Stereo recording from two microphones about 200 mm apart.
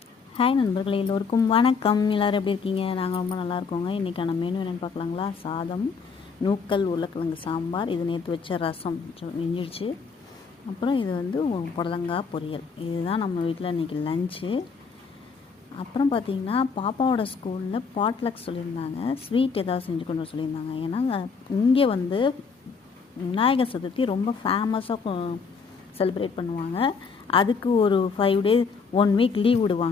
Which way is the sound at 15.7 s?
25° left (ahead or behind).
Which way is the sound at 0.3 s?
25° left (ahead or behind).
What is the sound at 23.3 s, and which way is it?
A woman's voice, 25° left (ahead or behind).